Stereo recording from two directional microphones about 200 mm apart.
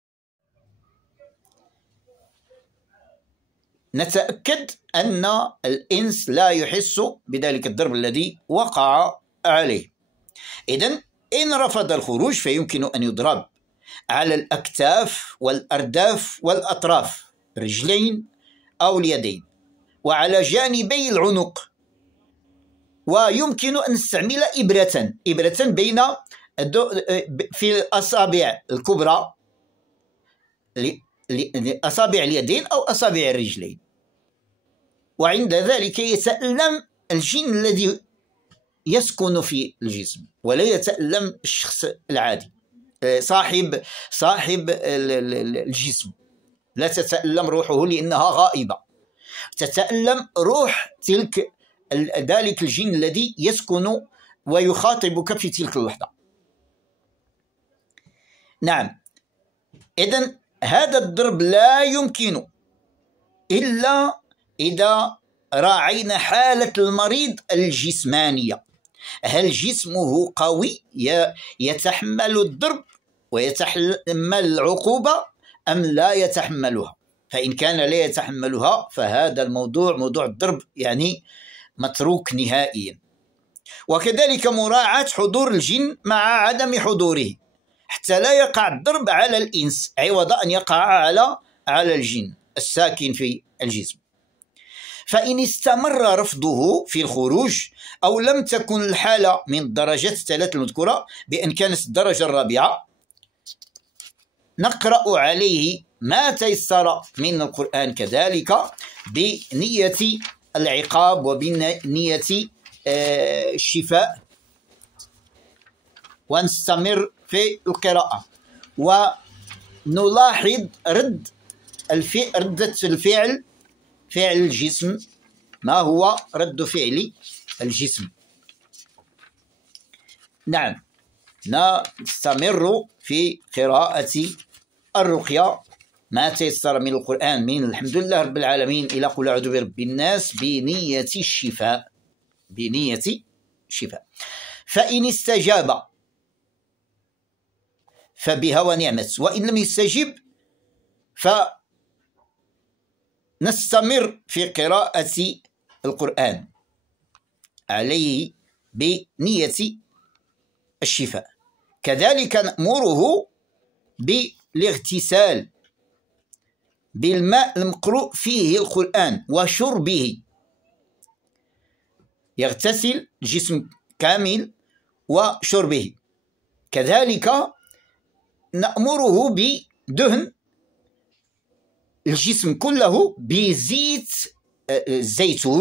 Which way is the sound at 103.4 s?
20° right (ahead or behind).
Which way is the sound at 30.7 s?
5° left (ahead or behind).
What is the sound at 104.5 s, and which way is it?
Speech, 5° left (ahead or behind).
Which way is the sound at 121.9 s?
10° left (ahead or behind).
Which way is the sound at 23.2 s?
10° left (ahead or behind).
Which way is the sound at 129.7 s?
20° right (ahead or behind).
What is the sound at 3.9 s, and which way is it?
Speech, 5° left (ahead or behind).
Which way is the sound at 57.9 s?
Centre (ahead or behind).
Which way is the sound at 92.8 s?
5° left (ahead or behind).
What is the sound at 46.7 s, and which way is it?
Speech, 5° left (ahead or behind).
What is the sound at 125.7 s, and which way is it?
Speech, 5° left (ahead or behind).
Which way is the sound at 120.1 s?
10° left (ahead or behind).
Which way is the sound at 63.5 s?
5° left (ahead or behind).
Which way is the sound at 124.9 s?
20° right (ahead or behind).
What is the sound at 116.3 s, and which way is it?
Speech, 5° left (ahead or behind).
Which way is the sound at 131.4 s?
5° left (ahead or behind).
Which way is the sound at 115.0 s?
20° right (ahead or behind).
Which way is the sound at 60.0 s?
5° left (ahead or behind).